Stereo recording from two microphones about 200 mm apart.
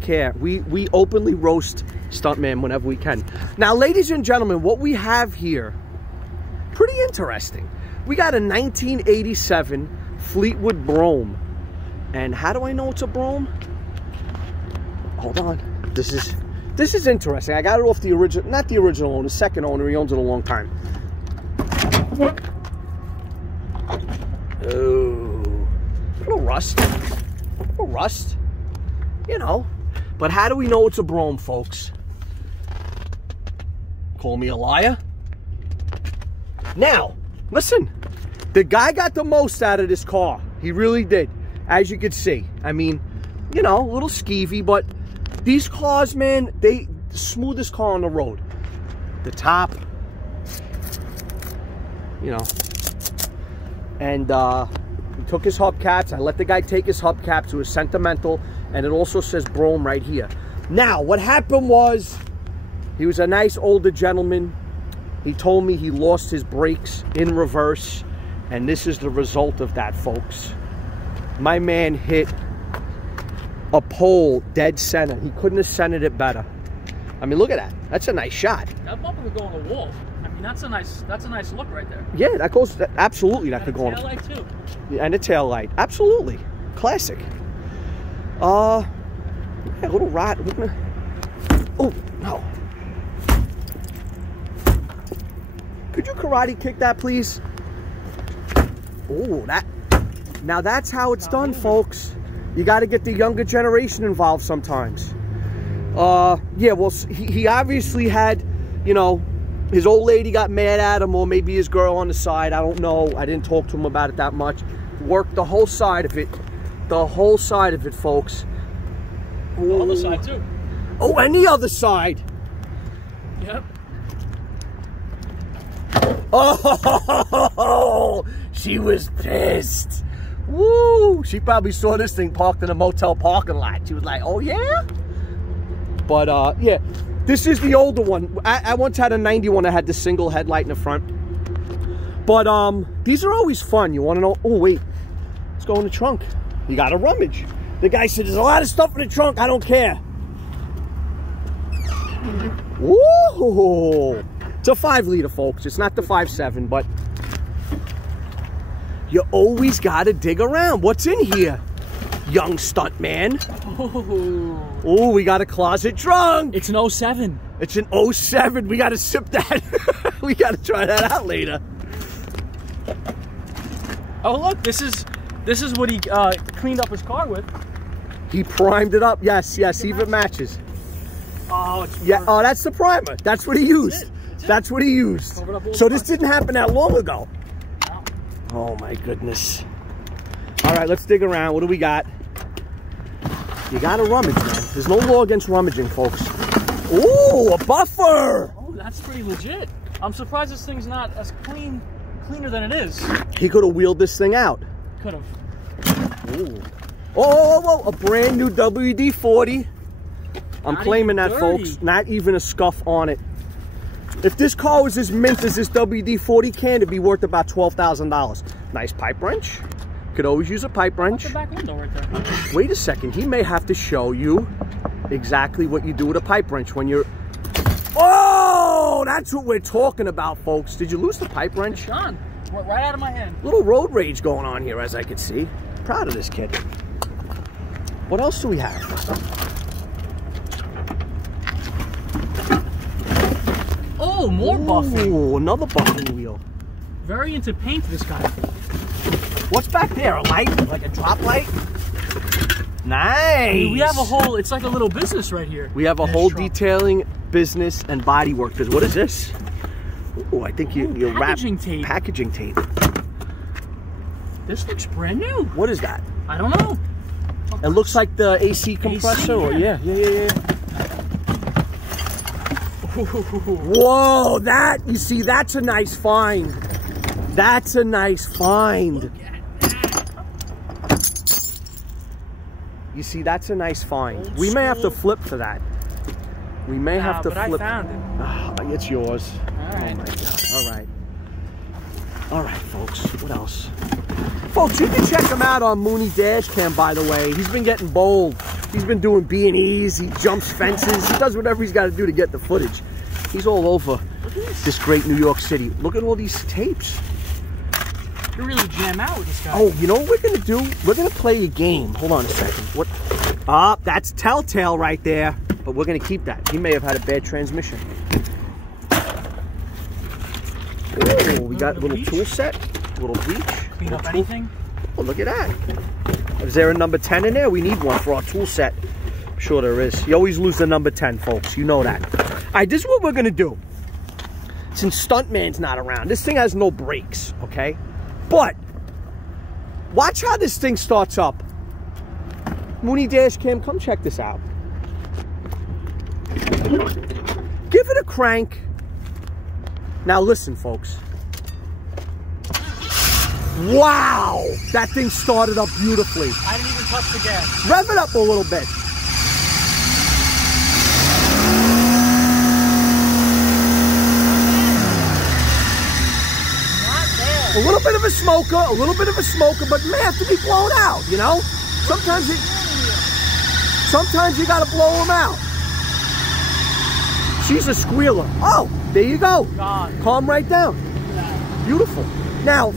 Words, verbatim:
care. We, we openly roast stuntman whenever we can. Now, ladies and gentlemen, what we have here, pretty interesting. We got a nineteen eighty-seven Fleetwood Brougham. And how do I know it's a Brougham? Hold on. This is this is interesting. I got it off the original, not the original owner, the second owner. He owns it a long time. Oh, a little rust. A little rust. You know. But how do we know it's a Brougham, folks? Call me a liar. Now, listen. The guy got the most out of this car. He really did. As you can see. I mean, you know, a little skeevy, but these cars, man, they the smoothest car on the road. The top, you know. And uh, he took his hubcaps. I let the guy take his hubcaps. It was sentimental. And it also says Brougham right here. Now, what happened was, he was a nice older gentleman. He told me he lost his brakes in reverse. And this is the result of that, folks. My man hit a pole dead center. He couldn't have centered it better. I mean, look at that. That's a nice shot. That bumper would go on the wall. I mean, that's a nice that's a nice look right there. Yeah, that goes, that, absolutely, that and could go on. And a tail light, too. And a tail light. Absolutely. Classic. Uh, yeah, a little rot. We're gonna, oh, no. Could you karate kick that, please? Oh, that. Now that's how it's done, folks. You got to get the younger generation involved sometimes. Uh, yeah, well, he, he obviously had, you know, his old lady got mad at him, or maybe his girl on the side. I don't know. I didn't talk to him about it that much. Worked the whole side of it. The whole side of it, folks. Ooh. The other side, too. Oh, and the other side. Yep. Oh, she was pissed. Woo! She probably saw this thing parked in a motel parking lot. She was like, oh, yeah? But, uh, yeah. This is the older one. I, I once had a ninety-one that had the single headlight in the front. But, um, these are always fun. You want to know? Oh, wait. Let's go in the trunk. You got to rummage. The guy said, there's a lot of stuff in the trunk. I don't care. Woo! It's a five liter, folks. It's not the five seven, but you always got to dig around. What's in here, young stuntman? Oh, oh, we got a closet trunk. It's an oh seven. It's an oh seven. We got to sip that. We got to try that out later. Oh, look. This is this is what he uh, cleaned up his car with. He primed it up. Yes, yes. Even matches. Oh, it's yeah. Oh, that's the primer. That's what he used. That's, that's what he used. So this didn't happen that long ago. No. Oh my goodness. All right, let's dig around. What do we got? You gotta rummage, man. There's no law against rummaging, folks. Ooh, a buffer. Oh, that's pretty legit. I'm surprised this thing's not as clean, cleaner than it is. He could have wheeled this thing out. Could have. Ooh. Oh, oh, oh, a brand new W D forty. I'm not claiming that, folks. Not even a scuff on it. If this car was as mint as this W D forty can, it'd be worth about twelve thousand dollars. Nice pipe wrench. Could always use a pipe wrench. The back window right there. Wait a second. He may have to show you exactly what you do with a pipe wrench when you're... Oh, that's what we're talking about, folks. Did you lose the pipe wrench? It's gone. Went right out of my hand. Little road rage going on here, as I can see. Proud of this kid. What else do we have? Oh, more buffing. Oh, another buffing wheel. Very into paint, this guy. What's back there? A light? Like a drop light? Nice. I mean, we have a whole, it's like a little business right here. We have a whole detailing business and body work. Because what is this? Oh, I think you, you'll wrap tape. Packaging tape. This looks brand new. What is that? I don't know. It looks like the A C compressor. A C, or, yeah, yeah, yeah, yeah. Whoa, that, you see, that's a nice find. That's a nice find. Look at that. You see, that's a nice find. Old we school. May have to flip for that. We may nah, have to but flip. I found it. Oh, it's yours. All right. Oh my God. All right. All right, folks. What else? Folks, you can check him out on Mooney Dash Cam, by the way. He's been getting bold. He's been doing B and E's. He jumps fences. He does whatever he's got to do to get the footage. He's all over this. this great New York City. Look at all these tapes. You really jam out with this guy. Oh, you know what we're going to do? We're going to play a game. Hold on a second. What? Ah, that's Telltale right there. But we're going to keep that. He may have had a bad transmission. Oh, we got a little tool set. A little bleach. Clean up anything. Oh, look at that. Is there a number ten in there? We need one for our tool set. I'm sure there is. You always lose the number ten, folks. You know that. All right, this is what we're going to do. Since Stuntman's not around, this thing has no brakes, okay? But watch how this thing starts up. Mooney Dash Cam, come check this out. Give it a crank. Now listen, folks. Wow! That thing started up beautifully. I didn't even touch the gas. Rev it up a little bit. A little bit of a smoker, a little bit of a smoker, but it may have to be blown out, you know? Sometimes you, sometimes you gotta blow them out. She's a squealer. Oh, there you go. God. Calm right down. Beautiful. Now,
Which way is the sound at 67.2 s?
5° left (ahead or behind).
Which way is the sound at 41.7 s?
10° left (ahead or behind).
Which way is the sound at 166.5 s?
30° right (ahead or behind).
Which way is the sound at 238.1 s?
25° left (ahead or behind).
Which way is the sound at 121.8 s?
35° left (ahead or behind).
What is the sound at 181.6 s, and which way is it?
Speech, 10° left (ahead or behind).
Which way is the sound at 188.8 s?
25° left (ahead or behind).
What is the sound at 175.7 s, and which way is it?
Speech, 15° left (ahead or behind).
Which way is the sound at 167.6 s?
5° left (ahead or behind).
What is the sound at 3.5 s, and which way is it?
Speech, 10° left (ahead or behind).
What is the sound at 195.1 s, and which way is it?
Speech, 20° left (ahead or behind).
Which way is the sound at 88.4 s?
Centre (ahead or behind).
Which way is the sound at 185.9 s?
15° left (ahead or behind).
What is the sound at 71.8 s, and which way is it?
Speech, centre (ahead or behind).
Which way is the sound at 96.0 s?
15° left (ahead or behind).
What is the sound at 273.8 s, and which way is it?
Speech, 15° left (ahead or behind).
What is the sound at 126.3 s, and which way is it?
Groan, 20° left (ahead or behind).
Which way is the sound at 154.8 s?
15° left (ahead or behind).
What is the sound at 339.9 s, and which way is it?
Speech, 5° left (ahead or behind).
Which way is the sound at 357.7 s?
10° left (ahead or behind).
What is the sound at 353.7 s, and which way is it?
Speech, 5° left (ahead or behind).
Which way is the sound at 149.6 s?
25° left (ahead or behind).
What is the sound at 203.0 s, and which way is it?
Speech, 5° right (ahead or behind).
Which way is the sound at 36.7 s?
30° left (ahead or behind).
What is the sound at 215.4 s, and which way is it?
Speech, 10° left (ahead or behind).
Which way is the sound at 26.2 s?
5° left (ahead or behind).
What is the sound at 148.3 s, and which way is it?
Speech, 20° left (ahead or behind).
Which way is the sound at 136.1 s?
30° left (ahead or behind).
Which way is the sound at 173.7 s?
10° right (ahead or behind).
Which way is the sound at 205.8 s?
5° right (ahead or behind).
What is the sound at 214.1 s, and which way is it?
Speech, 25° left (ahead or behind).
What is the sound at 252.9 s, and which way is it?
Speech, 5° left (ahead or behind).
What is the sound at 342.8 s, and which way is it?
Speech, 10° left (ahead or behind).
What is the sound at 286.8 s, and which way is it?
Speech, 15° left (ahead or behind).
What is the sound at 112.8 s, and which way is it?
Speech, 30° left (ahead or behind).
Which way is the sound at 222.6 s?
10° left (ahead or behind).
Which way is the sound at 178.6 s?
10° left (ahead or behind).